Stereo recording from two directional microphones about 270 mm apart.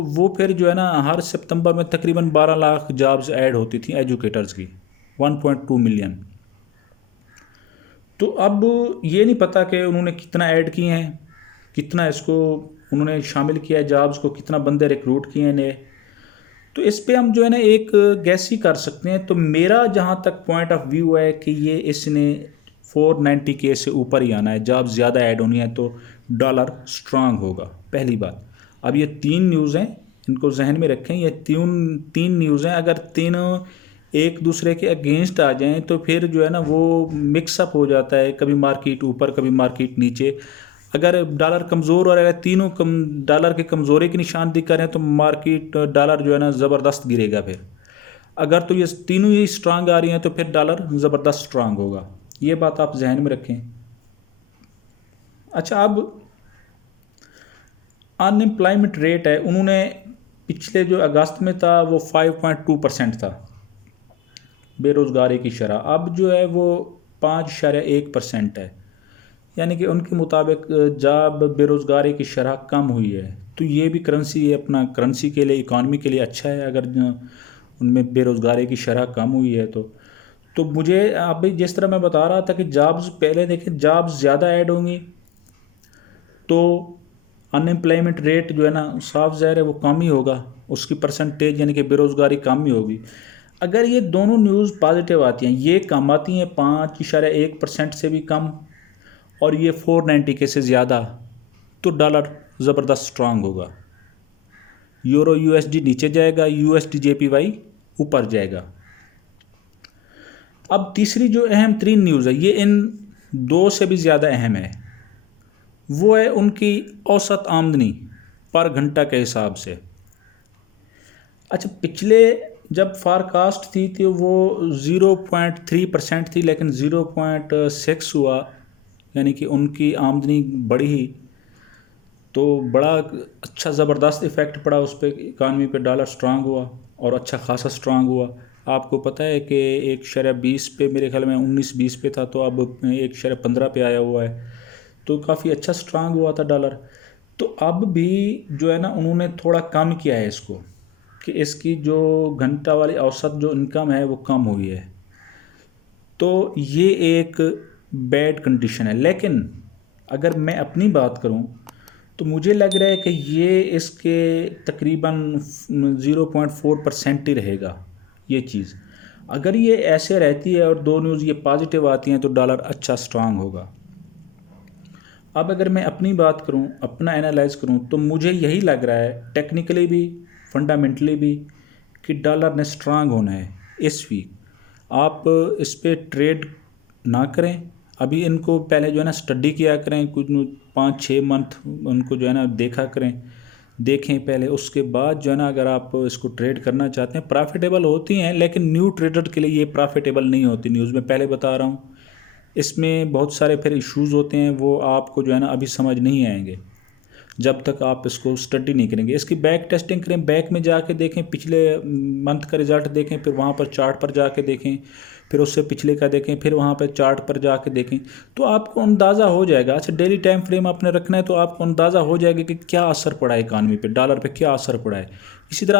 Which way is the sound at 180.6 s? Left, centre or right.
Left.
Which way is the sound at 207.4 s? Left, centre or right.
Left.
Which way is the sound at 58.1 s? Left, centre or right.
Left.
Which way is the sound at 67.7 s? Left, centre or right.
Left.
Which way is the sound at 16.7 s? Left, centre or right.
Left.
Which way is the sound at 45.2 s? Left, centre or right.
Left.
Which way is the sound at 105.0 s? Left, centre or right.
Left.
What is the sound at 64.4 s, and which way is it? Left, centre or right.
Speech, left.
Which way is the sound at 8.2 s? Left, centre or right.
Left.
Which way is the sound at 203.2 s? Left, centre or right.
Left.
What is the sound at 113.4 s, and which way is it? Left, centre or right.
Speech, left.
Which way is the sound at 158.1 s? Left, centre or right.
Left.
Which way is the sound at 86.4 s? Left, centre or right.
Left.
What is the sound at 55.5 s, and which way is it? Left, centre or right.
Speech, left.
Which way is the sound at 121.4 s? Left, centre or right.
Left.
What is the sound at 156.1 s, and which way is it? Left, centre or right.
Speech, left.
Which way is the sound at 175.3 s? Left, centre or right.
Left.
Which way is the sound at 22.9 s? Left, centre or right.
Left.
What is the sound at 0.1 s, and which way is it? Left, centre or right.
Speech, left.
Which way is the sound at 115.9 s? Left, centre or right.
Left.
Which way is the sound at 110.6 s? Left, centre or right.
Left.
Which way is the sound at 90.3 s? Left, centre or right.
Left.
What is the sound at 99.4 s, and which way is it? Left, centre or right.
A man's voice, left.